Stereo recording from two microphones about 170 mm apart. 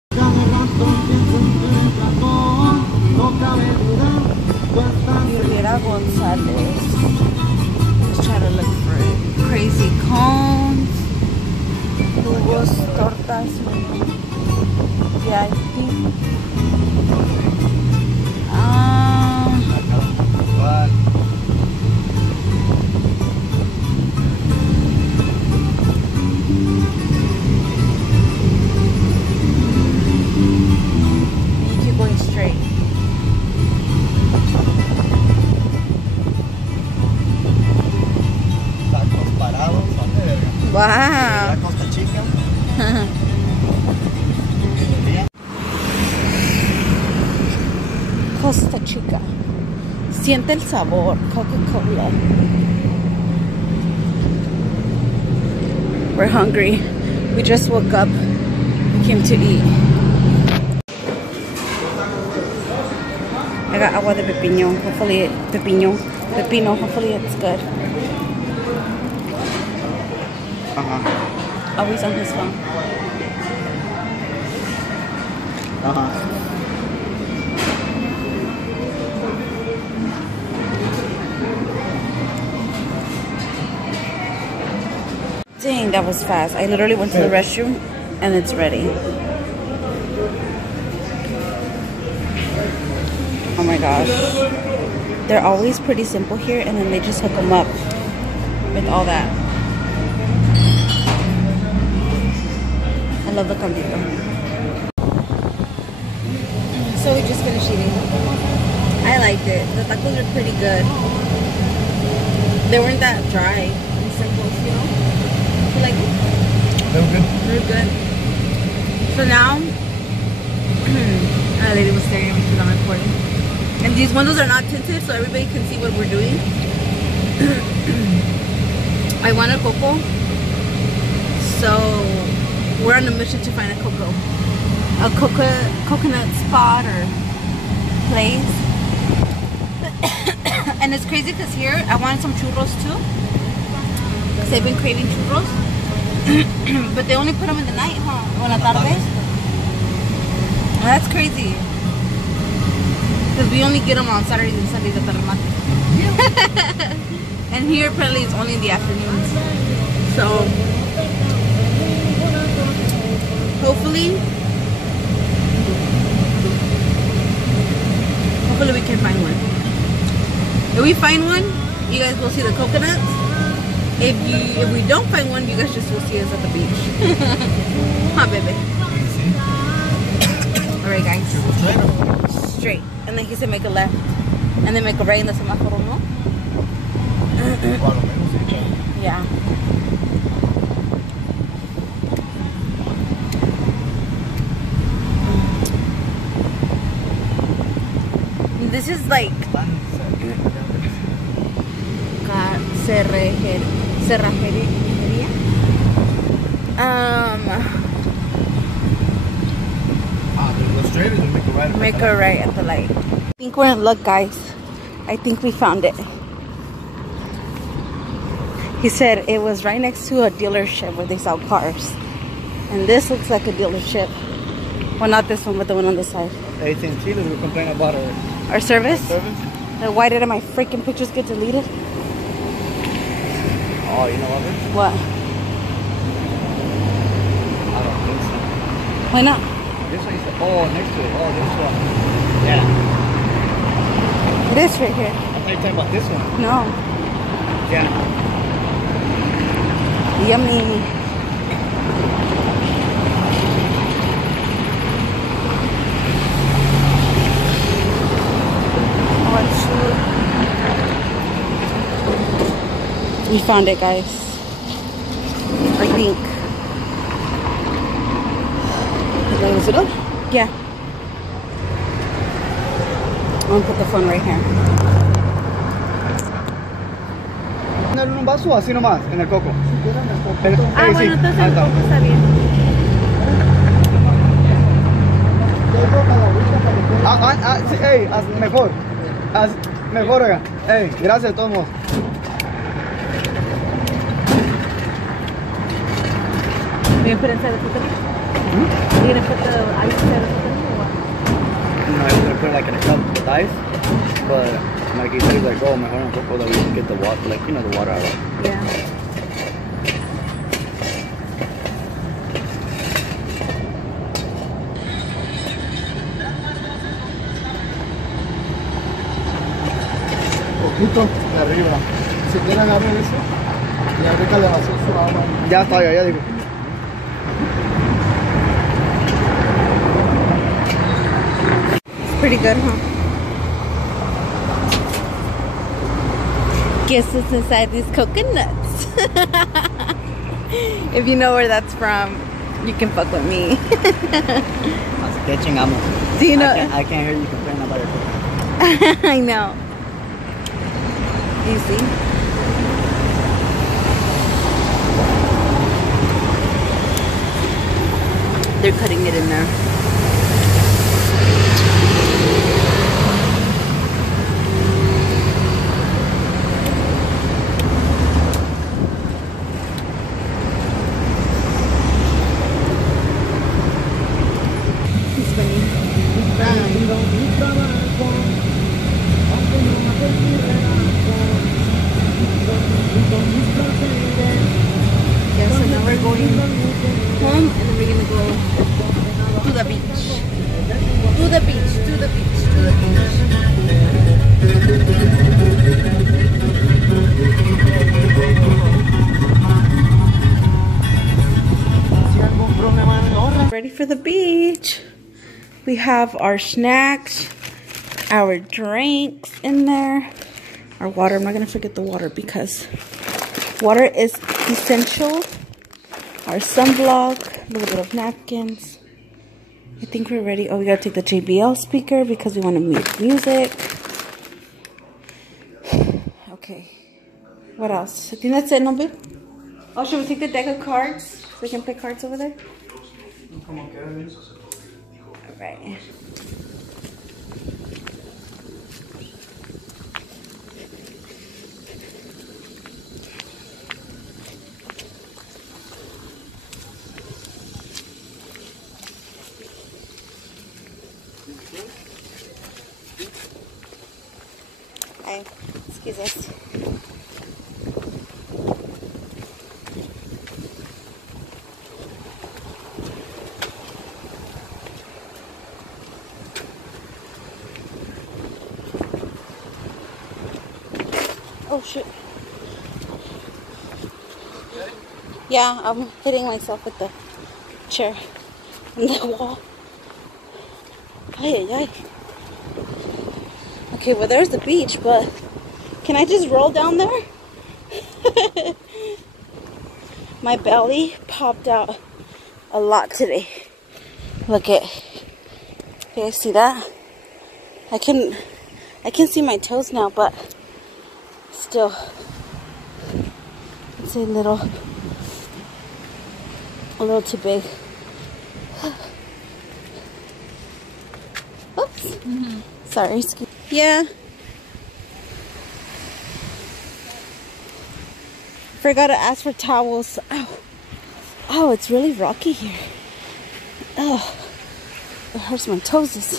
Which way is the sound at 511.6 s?
25° left (ahead or behind).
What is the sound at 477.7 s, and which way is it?
Speech, 35° left (ahead or behind).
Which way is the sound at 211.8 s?
20° right (ahead or behind).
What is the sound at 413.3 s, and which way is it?
A woman's voice, 10° right (ahead or behind).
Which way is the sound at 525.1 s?
25° left (ahead or behind).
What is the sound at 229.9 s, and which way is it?
Speech, 15° right (ahead or behind).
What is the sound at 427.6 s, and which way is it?
A woman's voice, 20° right (ahead or behind).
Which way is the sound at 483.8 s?
30° left (ahead or behind).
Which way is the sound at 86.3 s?
10° right (ahead or behind).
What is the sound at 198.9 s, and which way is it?
Speech, 15° right (ahead or behind).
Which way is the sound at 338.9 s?
50° left (ahead or behind).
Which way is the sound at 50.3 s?
25° right (ahead or behind).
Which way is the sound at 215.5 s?
30° right (ahead or behind).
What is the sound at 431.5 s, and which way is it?
Speech, 10° right (ahead or behind).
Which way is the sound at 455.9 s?
45° left (ahead or behind).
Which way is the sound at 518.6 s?
35° left (ahead or behind).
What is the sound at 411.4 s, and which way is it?
A woman's voice, 35° right (ahead or behind).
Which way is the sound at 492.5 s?
25° left (ahead or behind).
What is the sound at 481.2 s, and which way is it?
Speech, 30° left (ahead or behind).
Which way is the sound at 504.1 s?
25° left (ahead or behind).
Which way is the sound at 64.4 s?
10° right (ahead or behind).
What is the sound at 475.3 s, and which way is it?
A woman's voice, 30° left (ahead or behind).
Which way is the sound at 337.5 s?
50° left (ahead or behind).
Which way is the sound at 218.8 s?
15° right (ahead or behind).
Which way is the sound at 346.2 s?
20° left (ahead or behind).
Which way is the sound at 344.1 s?
5° left (ahead or behind).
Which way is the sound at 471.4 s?
45° left (ahead or behind).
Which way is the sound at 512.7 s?
30° left (ahead or behind).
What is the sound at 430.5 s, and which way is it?
A woman's voice, centre (ahead or behind).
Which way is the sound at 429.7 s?
10° right (ahead or behind).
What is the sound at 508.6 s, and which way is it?
Speech, 25° left (ahead or behind).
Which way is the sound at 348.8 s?
5° right (ahead or behind).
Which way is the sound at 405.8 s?
15° right (ahead or behind).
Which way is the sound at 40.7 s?
15° right (ahead or behind).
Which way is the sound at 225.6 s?
30° right (ahead or behind).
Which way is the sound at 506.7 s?
30° left (ahead or behind).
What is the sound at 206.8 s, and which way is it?
Speech, 20° right (ahead or behind).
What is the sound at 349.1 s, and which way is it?
Speech, 15° right (ahead or behind).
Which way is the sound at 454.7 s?
40° left (ahead or behind).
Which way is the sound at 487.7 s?
40° left (ahead or behind).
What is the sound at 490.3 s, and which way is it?
Speech, 40° left (ahead or behind).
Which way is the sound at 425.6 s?
20° right (ahead or behind).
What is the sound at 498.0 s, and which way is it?
Speech, 45° right (ahead or behind).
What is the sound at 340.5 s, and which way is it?
Speech, 30° left (ahead or behind).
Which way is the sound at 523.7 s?
35° left (ahead or behind).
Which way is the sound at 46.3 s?
55° right (ahead or behind).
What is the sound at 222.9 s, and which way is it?
A woman's voice, 20° right (ahead or behind).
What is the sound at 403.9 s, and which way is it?
Speech, 15° right (ahead or behind).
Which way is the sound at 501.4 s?
25° left (ahead or behind).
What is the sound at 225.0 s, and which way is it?
Speech, 5° right (ahead or behind).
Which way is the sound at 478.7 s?
35° left (ahead or behind).